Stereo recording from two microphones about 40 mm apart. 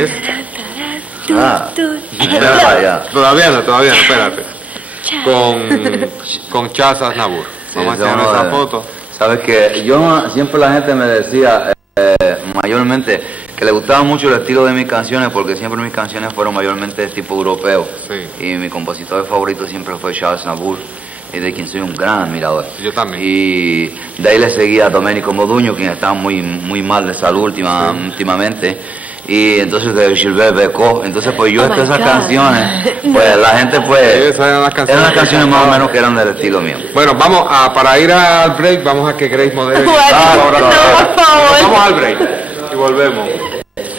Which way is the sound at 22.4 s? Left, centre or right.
Right.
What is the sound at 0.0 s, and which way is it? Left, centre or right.
A woman's voice, right.